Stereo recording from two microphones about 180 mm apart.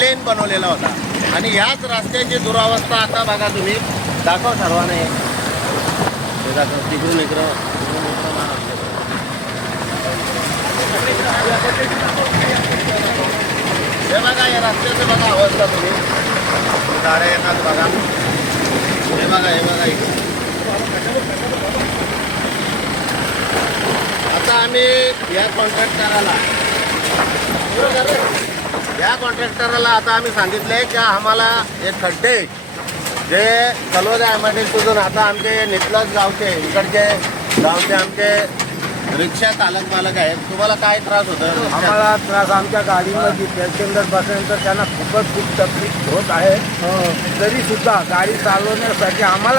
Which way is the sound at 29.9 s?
5° right (ahead or behind).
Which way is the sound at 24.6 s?
65° left (ahead or behind).